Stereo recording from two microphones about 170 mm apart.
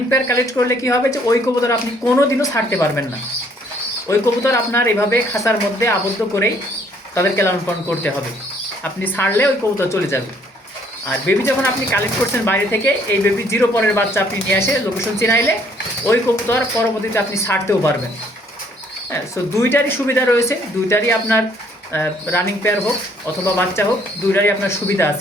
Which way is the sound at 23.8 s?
15° left (ahead or behind).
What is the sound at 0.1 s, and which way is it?
Speech, 15° left (ahead or behind).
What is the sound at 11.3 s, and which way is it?
Speech, 10° left (ahead or behind).